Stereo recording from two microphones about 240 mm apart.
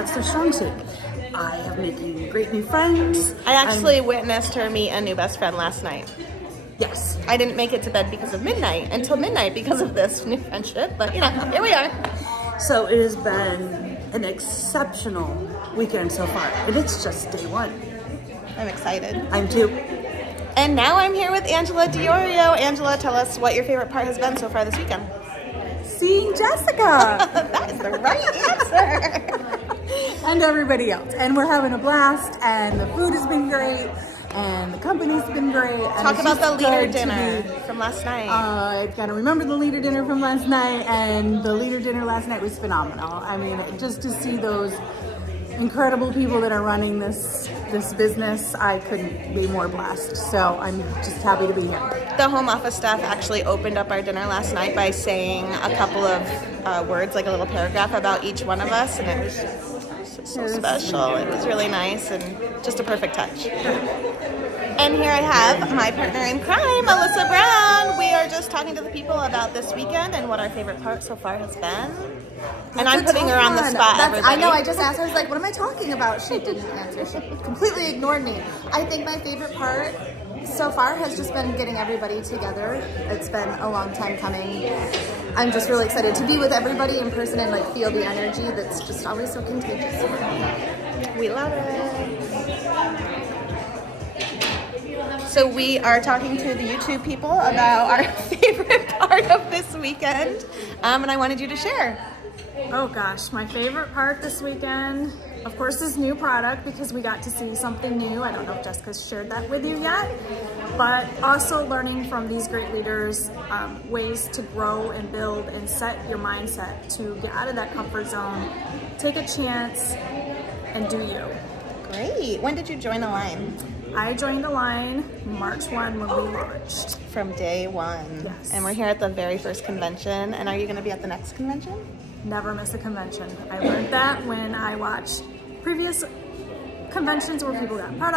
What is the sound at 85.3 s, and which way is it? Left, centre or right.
A woman's voice, centre.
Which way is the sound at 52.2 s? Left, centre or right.
Centre.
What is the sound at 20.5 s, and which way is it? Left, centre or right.
A woman's voice, centre.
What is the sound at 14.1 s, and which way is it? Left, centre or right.
Speech, centre.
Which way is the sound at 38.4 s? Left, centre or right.
Centre.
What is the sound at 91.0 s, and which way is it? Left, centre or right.
A woman's voice, centre.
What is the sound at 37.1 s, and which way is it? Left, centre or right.
A woman's voice, centre.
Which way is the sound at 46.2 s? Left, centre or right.
Centre.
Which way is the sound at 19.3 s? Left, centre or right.
Centre.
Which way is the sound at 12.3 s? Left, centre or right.
Centre.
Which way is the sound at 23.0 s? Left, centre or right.
Centre.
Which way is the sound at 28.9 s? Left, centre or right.
Centre.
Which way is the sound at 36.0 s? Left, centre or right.
Centre.